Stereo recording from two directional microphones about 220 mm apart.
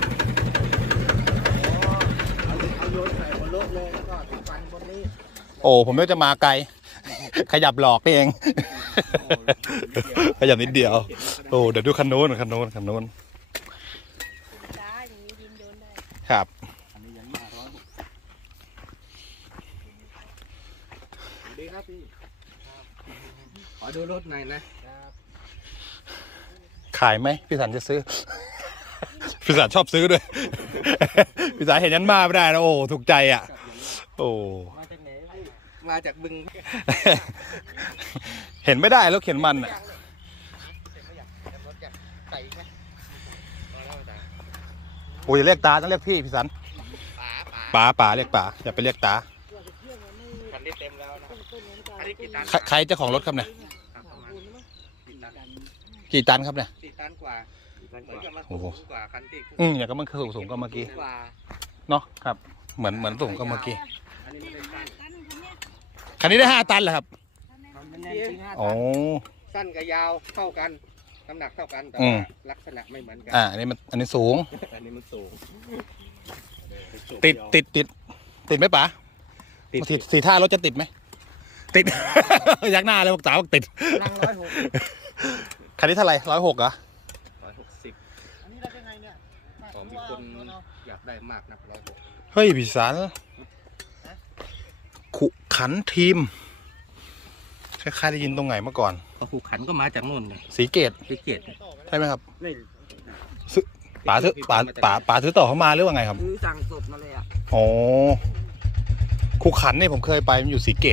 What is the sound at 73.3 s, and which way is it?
Speech, 5° right (ahead or behind).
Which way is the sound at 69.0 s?
40° left (ahead or behind).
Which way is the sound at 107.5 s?
15° right (ahead or behind).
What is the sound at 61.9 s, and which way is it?
A man's voice, 20° right (ahead or behind).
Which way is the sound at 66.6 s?
5° right (ahead or behind).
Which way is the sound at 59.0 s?
35° right (ahead or behind).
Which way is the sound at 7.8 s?
10° left (ahead or behind).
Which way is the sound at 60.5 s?
20° right (ahead or behind).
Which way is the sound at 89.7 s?
60° right (ahead or behind).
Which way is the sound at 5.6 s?
10° right (ahead or behind).